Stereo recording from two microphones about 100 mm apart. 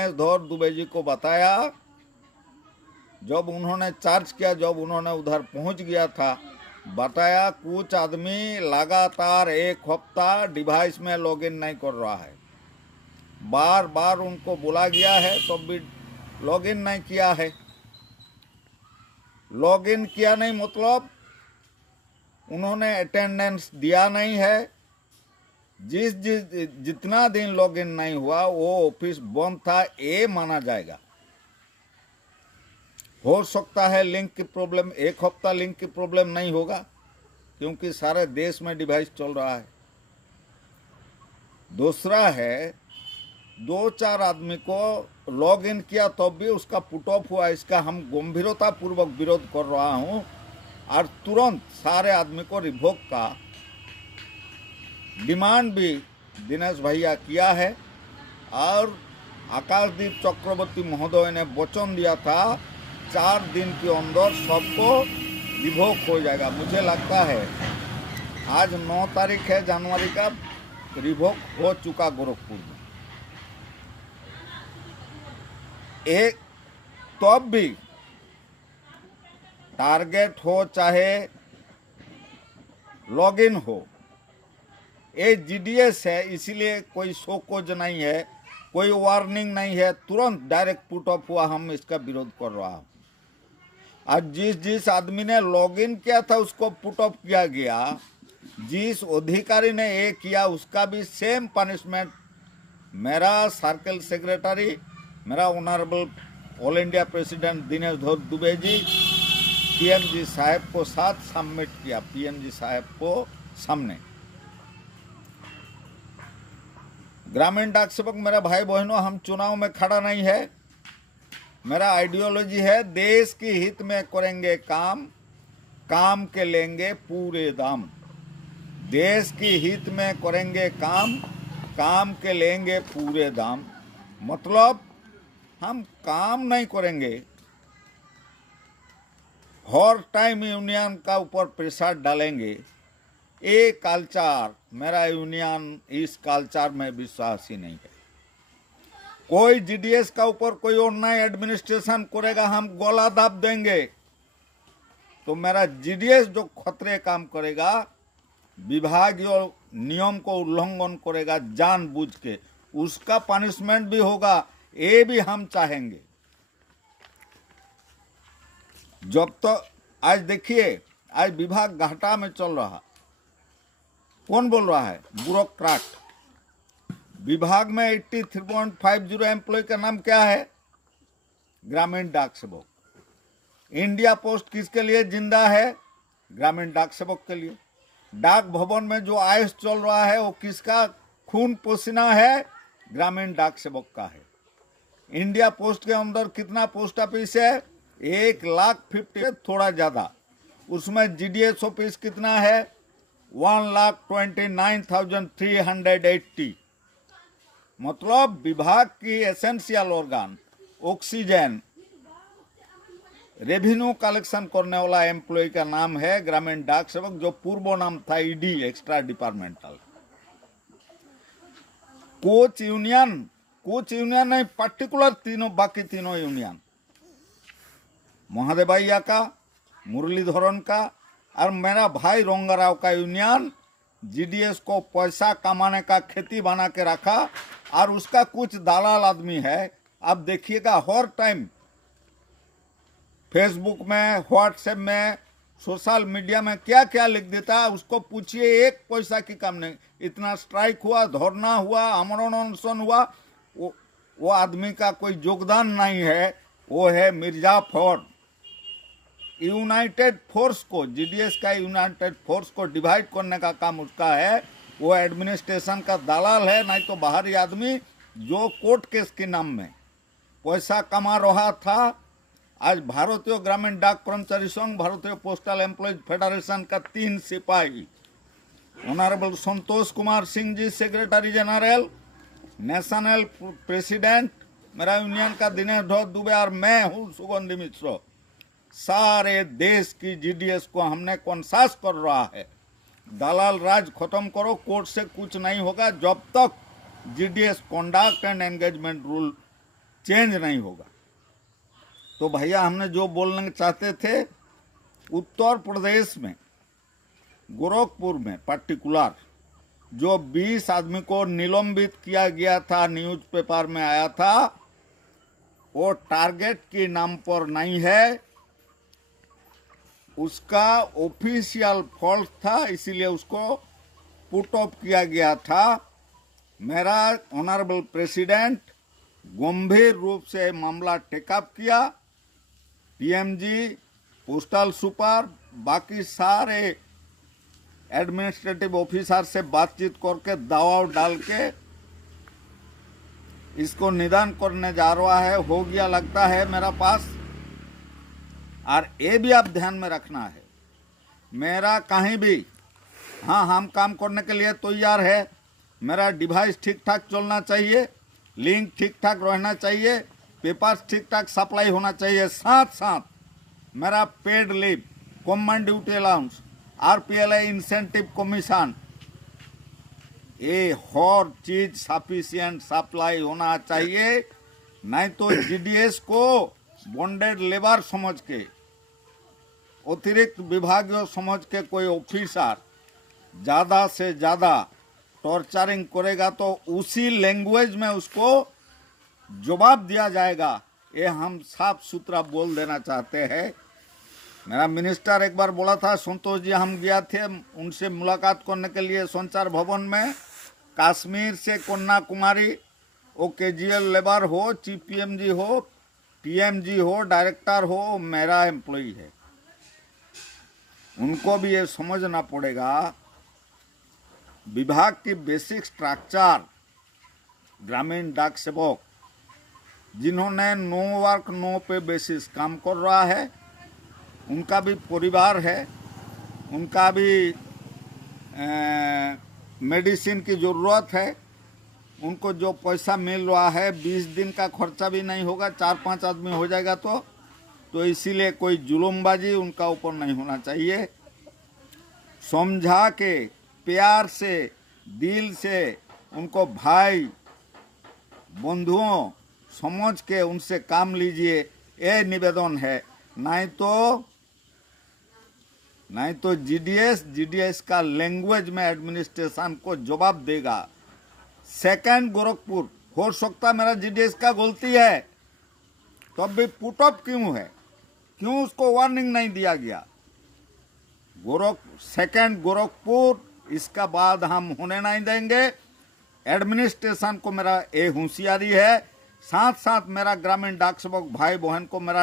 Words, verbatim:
धौर दुबे जी को बताया। जब उन्होंने चार्ज किया, जब उन्होंने उधर पहुंच गया था, बताया कुछ आदमी लगातार एक हफ्ता डिवाइस में लॉगिन नहीं कर रहा है। बार बार उनको बोला गया है तो भी लॉगिन नहीं किया है। लॉगिन किया नहीं मतलब उन्होंने अटेंडेंस दिया नहीं है। जिस जिस जितना दिन लॉगिन नहीं हुआ वो ऑफिस बंद था, ये माना जाएगा। हो सकता है लिंक की प्रॉब्लम, एक हफ्ता लिंक की प्रॉब्लम नहीं होगा क्योंकि सारे देश में डिवाइस चल रहा है। दूसरा है, दो चार आदमी को लॉगिन किया तो भी उसका पुट ऑफ हुआ। इसका हम गंभीरता पूर्वक विरोध कर रहा हूं और तुरंत सारे आदमी को रिवोक का डिमांड भी दिनेश भैया किया है। और आकाशदीप चक्रवर्ती महोदय ने वचन दिया था चार दिन के अंदर सबको रिवोक हो जाएगा। मुझे लगता है आज नौ तारीख है जनवरी का, रिवोक हो चुका गोरखपुर में। एक तब भी टारगेट हो चाहे लॉगिन हो, ये जीडीएस है, इसीलिए कोई शोकोज नहीं है, कोई वार्निंग नहीं है, तुरंत डायरेक्ट पुट ऑफ हुआ। हम इसका विरोध कर रहा हूं। आज जिस जिस आदमी ने लॉगिन किया था उसको पुट ऑफ किया गया, जिस अधिकारी ने ये किया उसका भी सेम पनिशमेंट। मेरा सर्कल सेक्रेटरी, मेरा honourable all India president Dinesh धौर Dubey ji PM जी साहब को साथ सबमिट किया, पीएम जी साहब को सामने। ग्रामीण डाक सेवक मेरा भाई बहनों, हम चुनाव में खड़ा नहीं है। मेरा आइडियोलॉजी है देश की हित में करेंगे काम, काम के लेंगे पूरे दाम। देश की हित में करेंगे काम, काम के लेंगे पूरे दाम। मतलब हम काम नहीं करेंगे, हर टाइम यूनियन का ऊपर प्रेशर डालेंगे। ये कल्चर, मेरा यूनियन इस कल्चर में विश्वास ही नहीं है। कोई जीडीएस का ऊपर कोई अन्याय एडमिनिस्ट्रेशन करेगा, हम गोला दाब देंगे। तो मेरा जीडीएस जो खतरे काम करेगा, विभागीय नियम को उल्लंघन करेगा जानबूझ के, उसका पनिशमेंट भी होगा, ये भी हम चाहेंगे। जब तो आज देखिए, आज विभाग घाटा में चल रहा, कौन बोल रहा है? ब्यूरोक्रेट। विभाग में तिरासी पॉइंट पाँच एम्प्लॉय का नाम क्या है? ग्रामीण डाक सेवक। इंडिया पोस्ट किसके लिए जिंदा है? ग्रामीण डाक सेवक के लिए। डाक भवन में जो आयुष चल रहा है वो किसका खून पसीना है? ग्रामीण डाक सेवक का है। इंडिया पोस्ट के अंदर कितना पोस्ट ऑफिस है? एक लाख फिफ्टी, थोड़ा ज्यादा। उसमें जीडीएस ऑफिस कितना है? One lakh twenty nine thousand three hundred eighty. मतलब विभाग की essential organ, oxygen, revenue collection करने वाला एम्प्लॉय का नाम है ग्रामीण डाक सेवक, जो पूर्व नाम था ईडी, एक्स्ट्रा डिपार्टमेंटल। कुछ यूनियन, कुछ यूनियन नहीं, पर्टिकुलर तीनों, बाकी तीनों यूनियन, महादेवैया का, मुरलीधरन का और मेरा भाई रोंगाराव का यूनियन जीडीएस को पैसा कमाने का खेती बना के रखा और उसका कुछ दलाल आदमी है। अब देखिएगा हर टाइम फेसबुक में, व्हाट्सएप में, सोशल मीडिया में क्या क्या लिख देता है, उसको पूछिए, एक पैसा की काम नहीं। इतना स्ट्राइक हुआ, धरना हुआ, आमरण अनशन हुआ, वो वो आदमी का कोई योगदान नहीं है। वो है मिर्जाफर। यूनाइटेड फोर्स को, जीडीएस का यूनाइटेड फोर्स को डिवाइड करने का काम उसका है। वो एडमिनिस्ट्रेशन का दलाल है, नहीं तो बाहरी आदमी जो कोर्ट केस के नाम में पैसा कमा रहा था। आज भारतीय ग्रामीण डाक कर्मचारी संघ, भारतीय पोस्टल एम्प्लॉयज फेडरेशन का तीन सिपाही, honourable Santosh Kumar Singh ji secretary general, national president मेरा यूनियन का दिनेश ढोल दुबे और मैं हूँ सुगंधी मिश्र, सारे देश की जीडीएस को हमने कॉन्सास कर रहा है, दलाल राज खत्म करो, कोर्ट से कुछ नहीं होगा जब तक GDS conduct and engagement rule change नहीं होगा। तो भैया हमने जो बोलना चाहते थे, उत्तर प्रदेश में गोरखपुर में पर्टिकुलर जो बीस आदमी को निलंबित किया गया था, न्यूज़पेपर में आया था, वो टारगेट के नाम पर नहीं है, उसका ऑफिशियल फॉल्ट था, इसीलिए उसको पुट ऑफ किया गया था। मेरा ऑनरेबल प्रेसिडेंट गंभीर रूप से मामला टेकअप किया। पीएमजी, पोस्टल सुपर, बाकी सारे एडमिनिस्ट्रेटिव ऑफिसर से बातचीत करके दबाव डाल के इसको निदान करने जा रहा है। हो गया लगता है मेरा पास। और ये भी आप ध्यान में रखना है, मेरा कहीं भी, हाँ हम काम करने के लिए तैयार है, मेरा डिवाइस ठीक ठाक चलना चाहिए, लिंक ठीक ठाक रहना चाहिए, पेपर्स ठीक ठाक सप्लाई होना चाहिए, साथ साथ मेरा paid leave, common duty allowance, RPLI incentive commission, ये हर चीज सफिशिएंट सप्लाई होना चाहिए। नहीं तो जीडीएस को बॉन्डेड लेबर समझ के, अतिरिक्त विभागीय समझ के कोई ऑफिसर ज़्यादा से ज़्यादा टॉर्चरिंग करेगा तो उसी लैंग्वेज में उसको जवाब दिया जाएगा। ये हम साफ सुथरा बोल देना चाहते हैं। मेरा मिनिस्टर एक बार बोला था, संतोष जी हम गया थे उनसे मुलाकात करने के लिए संचार भवन में, कश्मीर से कन्याकुमारी, वो केजीएल लेबर हो, चीफ पीएमजी हो, पीएमजी हो, डायरेक्टर हो, मेरा एम्प्लॉई है। उनको भी ये समझना पड़ेगा, विभाग की बेसिक स्ट्रक्चर, ग्रामीण डाक सेवक जिन्होंने नो वर्क नो पे बेसिस काम कर रहा है, उनका भी परिवार है, उनका भी मेडिसिन की ज़रूरत है। उनको जो पैसा मिल रहा है बीस दिन का खर्चा भी नहीं होगा, चार पांच आदमी हो जाएगा तो तो इसीलिए कोई जुलूमबाजी उनका ऊपर नहीं होना चाहिए। समझा के, प्यार से, दिल से उनको भाई बंधुओं समझ के उनसे काम लीजिए, ये निवेदन है। नहीं तो नहीं तो जीडीएस जीडीएस का लैंग्वेज में एडमिनिस्ट्रेशन को जवाब देगा। सेकंड गोरखपुर, हो सकता मेरा जीडीएस का गलती है, तो अब भी पुट अप क्यों है, क्यों उसको वार्निंग नहीं दिया गया? गोरख सेकंड गोरखपुर, इसका बाद हम होने नहीं देंगे। एडमिनिस्ट्रेशन को मेरा ये होशियारी है, साथ साथ मेरा ग्रामीण डाक सेवक भाई बहन को मेरा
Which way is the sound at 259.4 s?
45° left (ahead or behind).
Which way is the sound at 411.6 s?
45° left (ahead or behind).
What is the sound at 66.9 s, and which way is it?
Speech, 50° left (ahead or behind).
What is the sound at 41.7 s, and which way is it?
A man's voice, 50° left (ahead or behind).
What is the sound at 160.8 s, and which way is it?
Speech, 45° left (ahead or behind).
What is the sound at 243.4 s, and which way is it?
Speech, 45° left (ahead or behind).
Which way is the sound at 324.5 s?
50° left (ahead or behind).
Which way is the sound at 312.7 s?
45° left (ahead or behind).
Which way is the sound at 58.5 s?
55° left (ahead or behind).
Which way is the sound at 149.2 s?
45° left (ahead or behind).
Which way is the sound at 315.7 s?
50° left (ahead or behind).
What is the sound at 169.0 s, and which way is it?
Speech, 45° left (ahead or behind).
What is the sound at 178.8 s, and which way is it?
Speech, 45° left (ahead or behind).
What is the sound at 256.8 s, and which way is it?
A man's voice, 45° left (ahead or behind).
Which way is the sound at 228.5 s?
40° left (ahead or behind).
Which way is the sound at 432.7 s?
50° left (ahead or behind).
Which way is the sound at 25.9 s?
55° left (ahead or behind).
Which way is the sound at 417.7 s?
45° left (ahead or behind).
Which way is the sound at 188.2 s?
45° left (ahead or behind).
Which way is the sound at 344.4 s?
45° left (ahead or behind).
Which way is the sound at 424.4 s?
45° left (ahead or behind).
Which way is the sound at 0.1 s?
50° left (ahead or behind).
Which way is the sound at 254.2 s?
45° left (ahead or behind).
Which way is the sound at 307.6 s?
45° left (ahead or behind).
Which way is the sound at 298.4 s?
45° left (ahead or behind).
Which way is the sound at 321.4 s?
50° left (ahead or behind).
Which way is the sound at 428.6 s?
50° left (ahead or behind).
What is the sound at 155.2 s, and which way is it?
Speech, 45° left (ahead or behind).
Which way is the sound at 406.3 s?
45° left (ahead or behind).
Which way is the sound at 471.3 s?
40° left (ahead or behind).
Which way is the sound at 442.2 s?
45° left (ahead or behind).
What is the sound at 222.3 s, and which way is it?
Speech, 45° left (ahead or behind).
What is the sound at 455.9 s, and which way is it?
A man's voice, 40° left (ahead or behind).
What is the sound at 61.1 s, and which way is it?
Speech, 55° left (ahead or behind).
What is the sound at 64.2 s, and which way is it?
Speech, 55° left (ahead or behind).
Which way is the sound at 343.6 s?
40° left (ahead or behind).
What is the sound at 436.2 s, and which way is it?
Speech, 45° left (ahead or behind).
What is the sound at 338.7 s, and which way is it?
Speech, 40° left (ahead or behind).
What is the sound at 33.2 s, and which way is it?
Speech, 55° left (ahead or behind).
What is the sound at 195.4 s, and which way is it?
Speech, 45° left (ahead or behind).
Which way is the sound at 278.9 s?
50° left (ahead or behind).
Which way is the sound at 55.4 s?
50° left (ahead or behind).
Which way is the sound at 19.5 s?
50° left (ahead or behind).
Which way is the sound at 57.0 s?
50° left (ahead or behind).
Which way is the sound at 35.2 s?
50° left (ahead or behind).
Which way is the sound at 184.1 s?
45° left (ahead or behind).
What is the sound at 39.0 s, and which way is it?
A man's voice, 50° left (ahead or behind).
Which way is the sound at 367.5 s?
45° left (ahead or behind).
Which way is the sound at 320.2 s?
55° left (ahead or behind).